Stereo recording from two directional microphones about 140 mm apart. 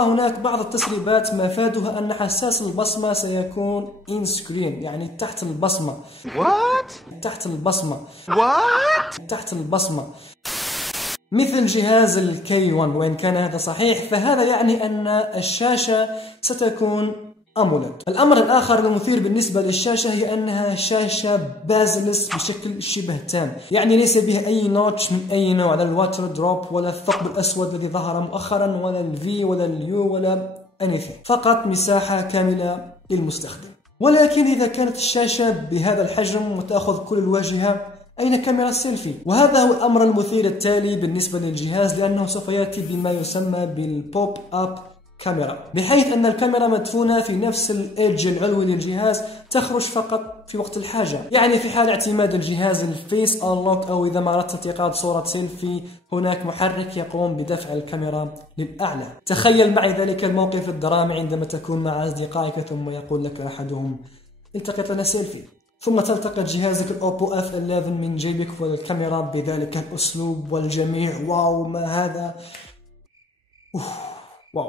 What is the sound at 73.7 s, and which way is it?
Sigh, 45° left (ahead or behind).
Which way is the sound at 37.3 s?
45° left (ahead or behind).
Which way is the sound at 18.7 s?
45° left (ahead or behind).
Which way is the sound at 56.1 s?
45° left (ahead or behind).